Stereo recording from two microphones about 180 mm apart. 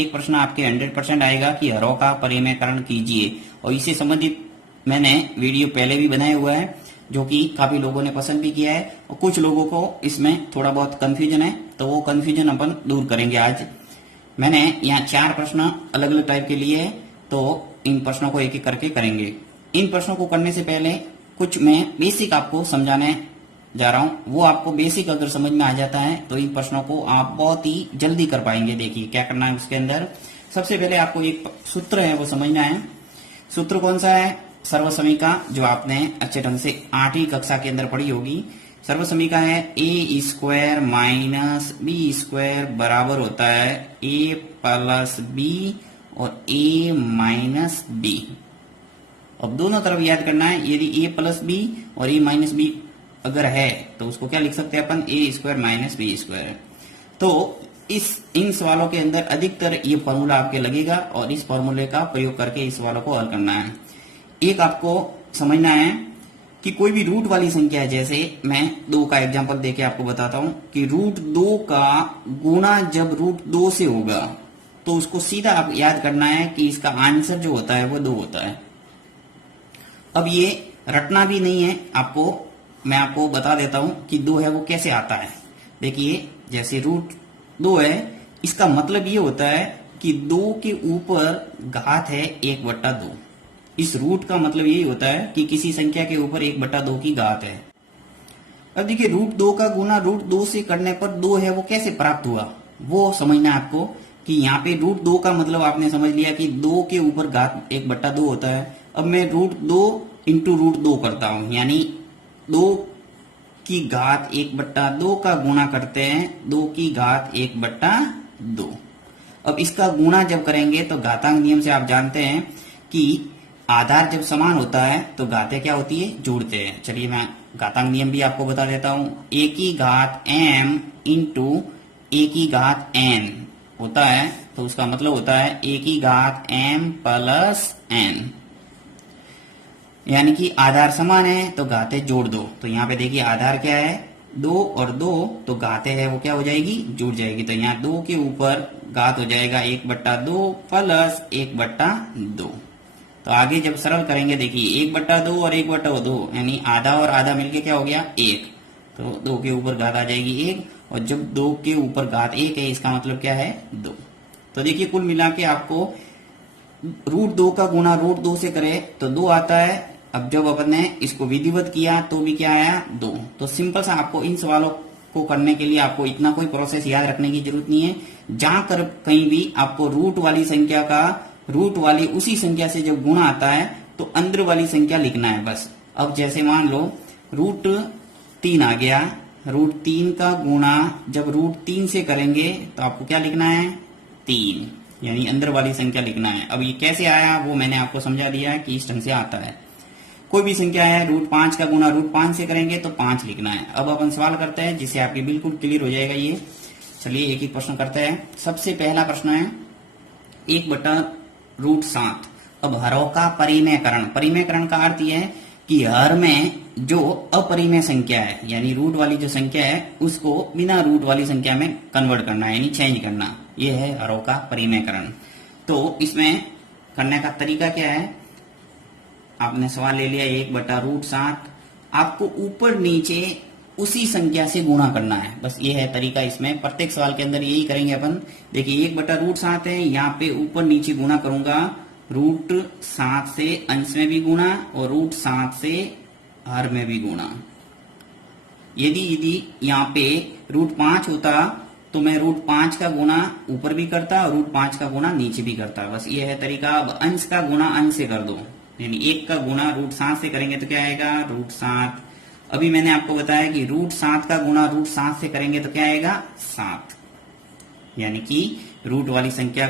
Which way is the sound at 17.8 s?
45° right (ahead or behind).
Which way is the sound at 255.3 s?
55° right (ahead or behind).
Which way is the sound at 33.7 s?
45° right (ahead or behind).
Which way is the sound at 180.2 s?
40° right (ahead or behind).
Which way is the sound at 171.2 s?
45° right (ahead or behind).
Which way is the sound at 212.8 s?
45° right (ahead or behind).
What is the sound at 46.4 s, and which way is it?
A woman's voice, 50° right (ahead or behind).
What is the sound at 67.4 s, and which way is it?
A man's voice, 50° right (ahead or behind).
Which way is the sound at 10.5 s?
45° right (ahead or behind).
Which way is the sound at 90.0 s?
45° right (ahead or behind).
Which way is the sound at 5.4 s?
35° right (ahead or behind).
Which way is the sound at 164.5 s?
40° right (ahead or behind).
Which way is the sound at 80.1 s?
45° right (ahead or behind).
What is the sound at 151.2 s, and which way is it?
A man's voice, 40° right (ahead or behind).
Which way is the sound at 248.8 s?
55° right (ahead or behind).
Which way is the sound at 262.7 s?
55° right (ahead or behind).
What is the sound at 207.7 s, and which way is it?
A man's voice, 45° right (ahead or behind).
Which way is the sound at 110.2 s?
45° right (ahead or behind).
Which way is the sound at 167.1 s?
45° right (ahead or behind).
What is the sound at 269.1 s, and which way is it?
Mantra, 55° right (ahead or behind).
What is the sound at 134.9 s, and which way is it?
Speech, 45° right (ahead or behind).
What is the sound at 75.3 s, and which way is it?
A man's voice, 45° right (ahead or behind).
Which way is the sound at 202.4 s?
40° right (ahead or behind).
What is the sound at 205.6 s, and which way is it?
Speech, 40° right (ahead or behind).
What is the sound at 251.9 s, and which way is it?
Mantra, 55° right (ahead or behind).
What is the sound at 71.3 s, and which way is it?
A man's voice, 45° right (ahead or behind).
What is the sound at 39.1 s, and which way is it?
Speech, 55° right (ahead or behind).